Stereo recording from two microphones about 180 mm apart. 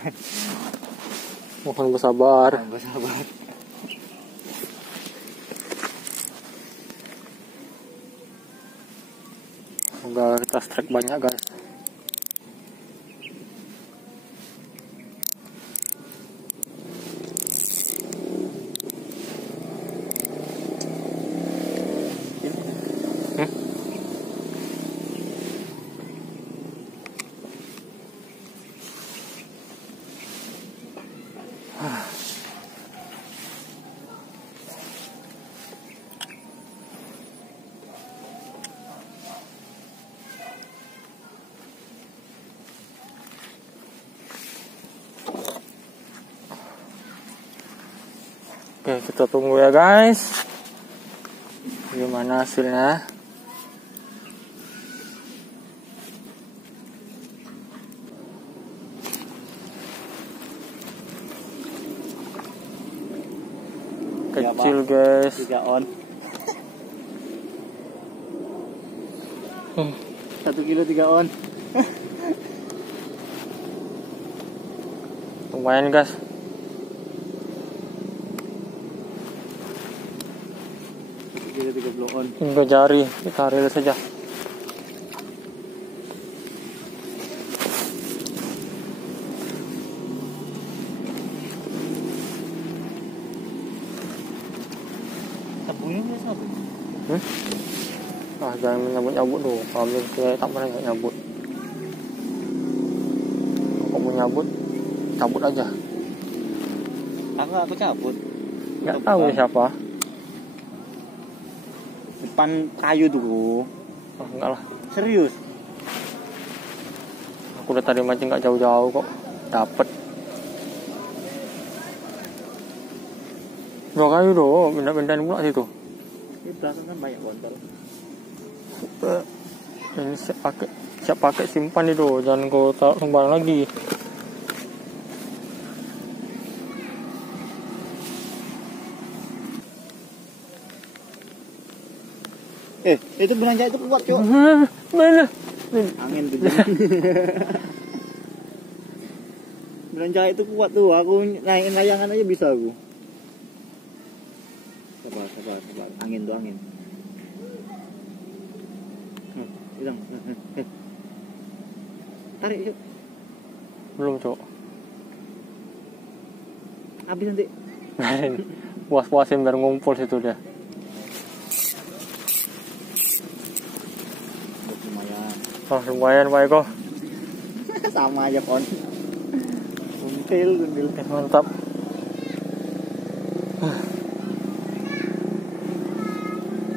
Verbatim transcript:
Mohon bersabar. Mohon bersabar. Semoga kita strike banyak, guys. Hmm? Oke, kita tunggu ya, guys. Gimana hasilnya? Kecil, guys. Tiga on. Hmm. Satu kilo tiga on. Lumayan, guys. tiga puluh on. Hingga jari, kita reel saja. Sabungnya biasa apa? Hmm? Ah, jangan nyabut-nyabut dulu. Kalau saya tak pernah nyabut. Kalau mau nyabut, cabut aja. Aku aku cabut. Nggak tahu siapa. Depan kayu dulu. Oh, enggak lah. Serius? Aku udah tadi mancing nggak jauh-jauh kok. Dapet. Dua kayu doh, benda-bendain pula situ. Di belakang kan banyak botol. Ini siap pakai, siap pakai simpan itu. Jangan kau taruh sembarang lagi. Eh, itu benang jahit itu kuat, Cok. Mana? Angin tuh. Benang jahit itu kuat tuh. Aku naikin layangan aja bisa aku. Sabar, sabar, sabar. Angin tuh, angin. Hmm, hilang. Tarik, Cok. Belum, Cok. Habis nanti. Puas-puasin biar ngumpul situ dia. Oh, lumayan Pak Eko. Sama aja kon. Until, until. Mantap.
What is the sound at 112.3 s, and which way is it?
Speech, 65° right (ahead or behind).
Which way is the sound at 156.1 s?
55° right (ahead or behind).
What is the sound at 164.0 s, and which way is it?
Speech, 10° right (ahead or behind).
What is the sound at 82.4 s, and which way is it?
Speech, 25° right (ahead or behind).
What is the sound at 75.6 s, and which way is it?
Speech, 5° right (ahead or behind).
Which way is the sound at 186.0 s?
Centre (ahead or behind).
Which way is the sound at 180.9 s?
10° right (ahead or behind).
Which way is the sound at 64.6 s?
15° right (ahead or behind).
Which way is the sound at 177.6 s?
55° right (ahead or behind).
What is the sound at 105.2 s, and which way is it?
A man's voice, 20° right (ahead or behind).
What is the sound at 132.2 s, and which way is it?
Speech, 40° right (ahead or behind).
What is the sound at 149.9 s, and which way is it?
Speech, 55° right (ahead or behind).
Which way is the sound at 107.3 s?
55° right (ahead or behind).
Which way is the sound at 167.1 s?
50° right (ahead or behind).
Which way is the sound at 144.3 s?
5° right (ahead or behind).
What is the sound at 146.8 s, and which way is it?
Speech, 50° right (ahead or behind).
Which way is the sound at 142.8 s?
55° right (ahead or behind).